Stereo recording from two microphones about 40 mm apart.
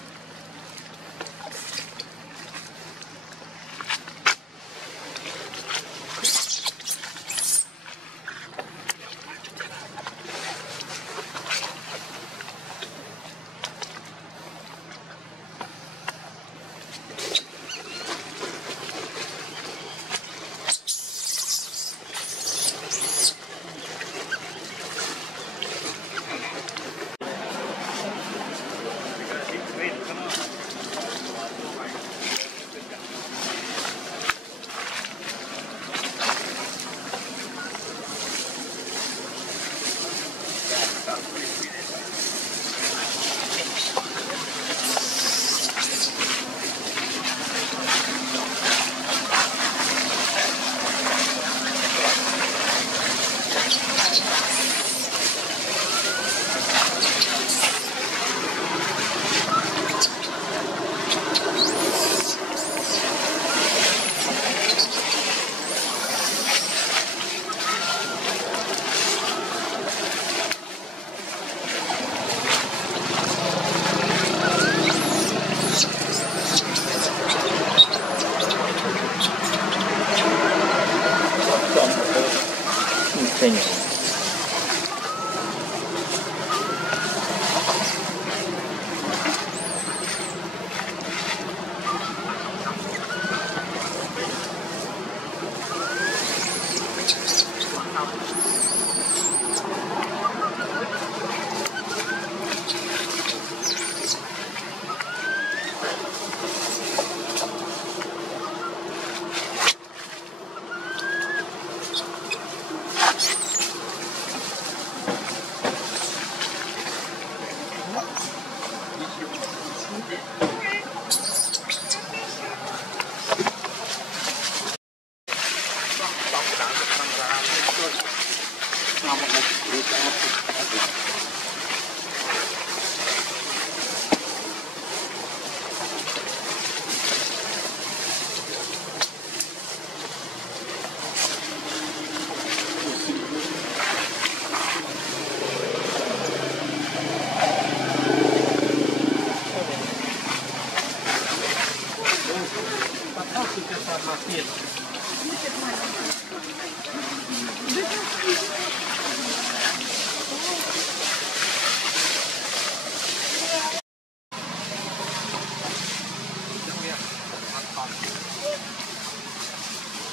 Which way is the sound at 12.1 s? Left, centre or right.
Centre.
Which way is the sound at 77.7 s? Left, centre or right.
Centre.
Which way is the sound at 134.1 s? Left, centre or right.
Centre.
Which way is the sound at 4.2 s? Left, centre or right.
Left.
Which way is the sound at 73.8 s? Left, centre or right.
Centre.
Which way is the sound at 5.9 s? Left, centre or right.
Centre.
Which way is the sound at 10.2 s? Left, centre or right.
Centre.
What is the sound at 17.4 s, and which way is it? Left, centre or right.
Rodents, centre.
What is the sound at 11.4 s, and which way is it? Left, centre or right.
Duck, left.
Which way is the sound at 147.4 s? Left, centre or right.
Centre.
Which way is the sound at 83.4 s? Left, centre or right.
Right.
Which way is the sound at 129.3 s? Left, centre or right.
Left.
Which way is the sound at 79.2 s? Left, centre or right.
Centre.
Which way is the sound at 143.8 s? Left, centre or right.
Centre.